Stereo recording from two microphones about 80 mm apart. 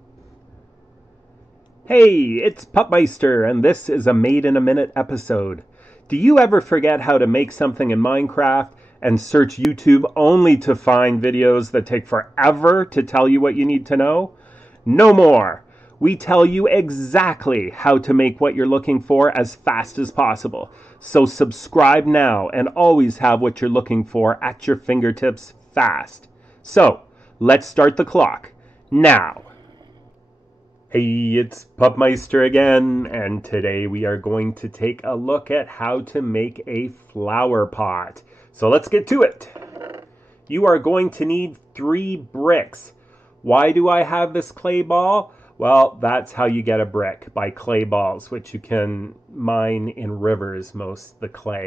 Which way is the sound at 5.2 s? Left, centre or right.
Centre.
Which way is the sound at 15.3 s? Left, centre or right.
Left.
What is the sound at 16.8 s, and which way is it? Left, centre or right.
Speech, centre.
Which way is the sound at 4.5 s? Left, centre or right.
Left.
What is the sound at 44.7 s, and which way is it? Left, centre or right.
Speech, left.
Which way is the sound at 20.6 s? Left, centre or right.
Centre.